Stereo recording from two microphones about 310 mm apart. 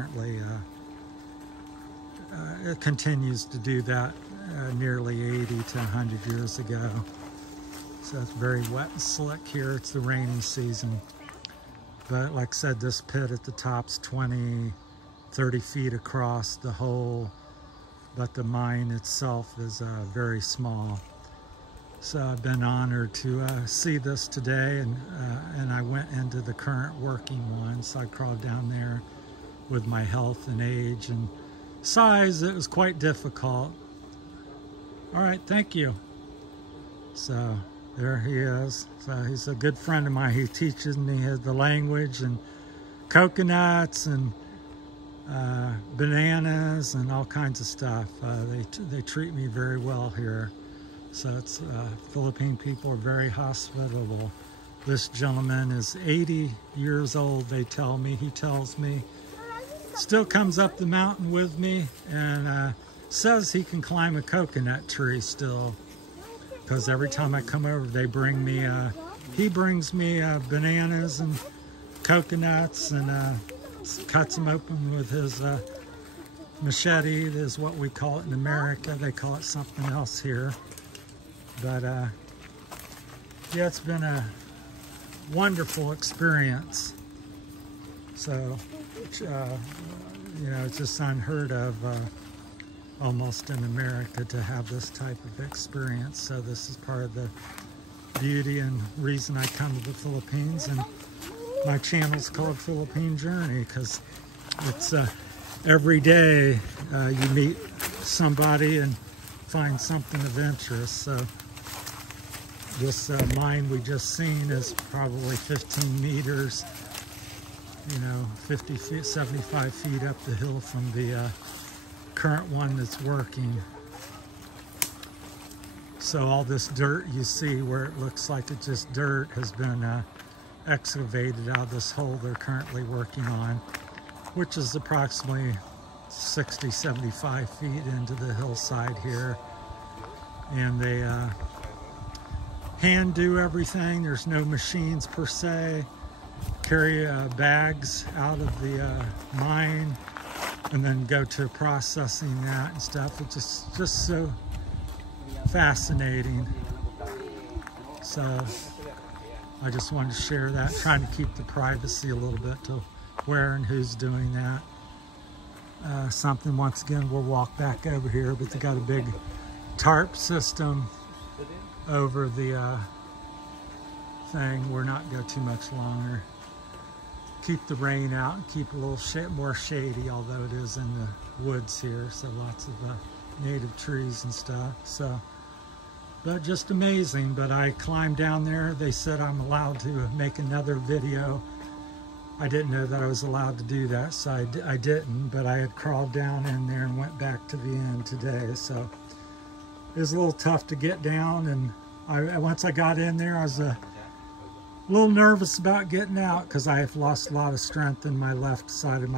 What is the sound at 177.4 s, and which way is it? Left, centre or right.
Speech, centre.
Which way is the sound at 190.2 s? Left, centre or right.
Centre.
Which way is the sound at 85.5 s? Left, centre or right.
Centre.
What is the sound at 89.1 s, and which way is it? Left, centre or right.
Speech, centre.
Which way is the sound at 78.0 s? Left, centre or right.
Right.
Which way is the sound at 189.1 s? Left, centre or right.
Right.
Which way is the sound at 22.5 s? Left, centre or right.
Right.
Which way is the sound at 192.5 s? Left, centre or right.
Centre.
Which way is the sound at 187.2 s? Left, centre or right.
Right.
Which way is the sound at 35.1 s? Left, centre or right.
Right.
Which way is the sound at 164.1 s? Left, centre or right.
Right.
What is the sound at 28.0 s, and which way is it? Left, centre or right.
Speech, right.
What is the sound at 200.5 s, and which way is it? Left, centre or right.
Speech, centre.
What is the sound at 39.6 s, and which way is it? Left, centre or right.
A man's voice, centre.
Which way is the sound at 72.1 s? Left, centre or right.
Right.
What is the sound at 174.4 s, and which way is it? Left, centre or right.
Speech, centre.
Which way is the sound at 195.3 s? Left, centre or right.
Right.